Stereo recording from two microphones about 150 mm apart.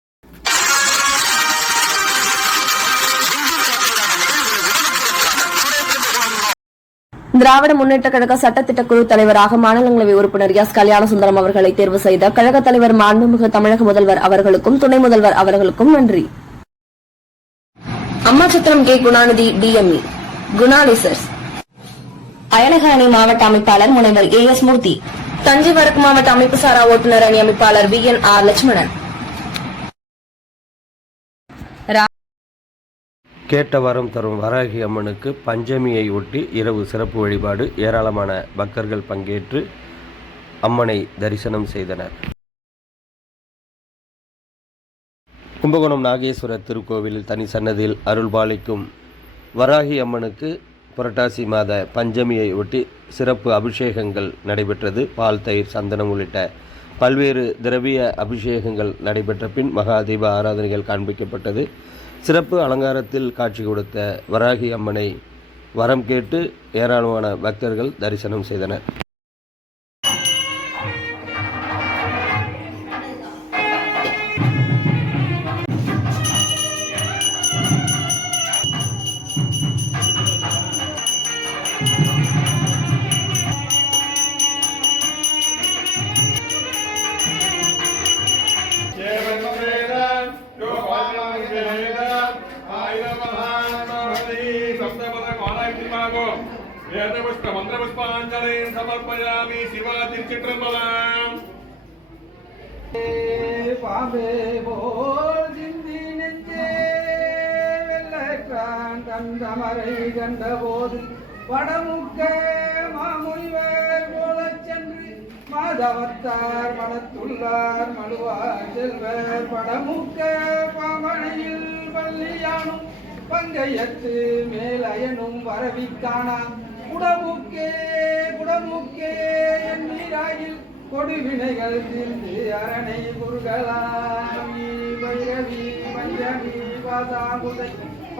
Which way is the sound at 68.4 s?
35° left (ahead or behind).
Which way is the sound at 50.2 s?
Centre (ahead or behind).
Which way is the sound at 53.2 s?
15° left (ahead or behind).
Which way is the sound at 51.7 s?
30° left (ahead or behind).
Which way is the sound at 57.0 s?
20° left (ahead or behind).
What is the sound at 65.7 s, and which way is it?
A man's voice, 25° left (ahead or behind).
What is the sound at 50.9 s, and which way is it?
A man's voice, 20° left (ahead or behind).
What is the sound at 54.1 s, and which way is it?
A man's voice, 30° left (ahead or behind).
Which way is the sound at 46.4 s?
35° left (ahead or behind).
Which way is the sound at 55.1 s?
5° left (ahead or behind).